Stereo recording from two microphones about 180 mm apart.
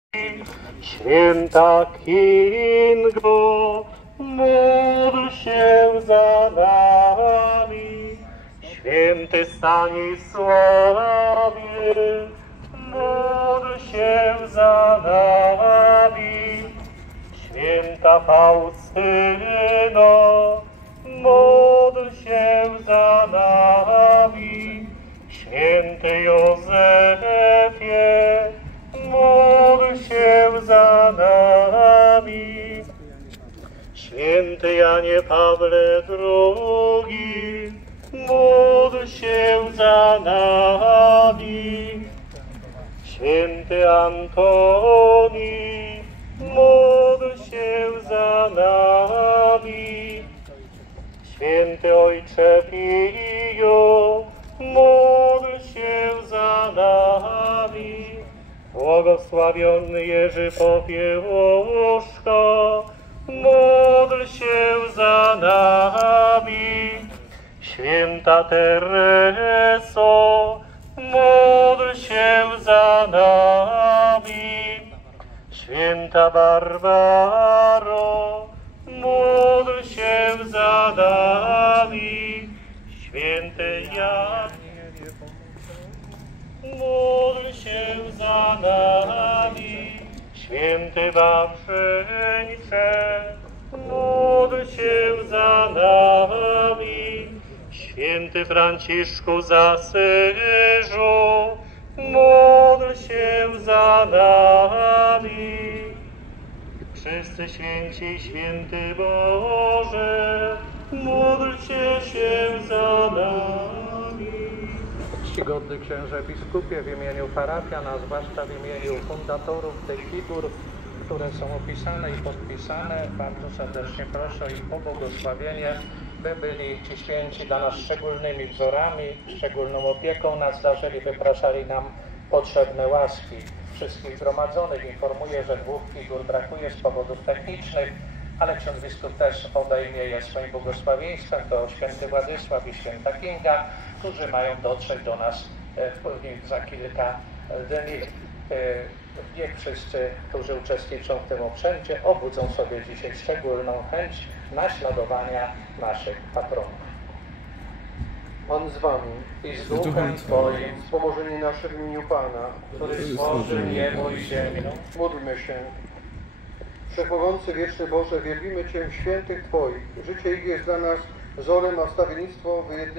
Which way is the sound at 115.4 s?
35° right (ahead or behind).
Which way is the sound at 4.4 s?
40° left (ahead or behind).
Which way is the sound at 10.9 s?
25° right (ahead or behind).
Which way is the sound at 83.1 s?
50° left (ahead or behind).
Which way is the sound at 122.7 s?
40° left (ahead or behind).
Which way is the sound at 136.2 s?
40° left (ahead or behind).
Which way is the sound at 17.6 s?
40° left (ahead or behind).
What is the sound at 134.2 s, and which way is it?
A man's voice, 40° left (ahead or behind).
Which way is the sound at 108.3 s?
55° right (ahead or behind).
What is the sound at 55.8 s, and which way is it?
Mantra, 35° left (ahead or behind).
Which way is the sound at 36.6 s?
35° left (ahead or behind).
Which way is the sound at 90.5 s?
40° left (ahead or behind).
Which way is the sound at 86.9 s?
40° left (ahead or behind).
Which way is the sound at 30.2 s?
50° left (ahead or behind).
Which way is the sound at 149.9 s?
45° left (ahead or behind).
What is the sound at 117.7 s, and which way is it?
Speech, 15° left (ahead or behind).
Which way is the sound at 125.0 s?
25° left (ahead or behind).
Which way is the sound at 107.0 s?
60° right (ahead or behind).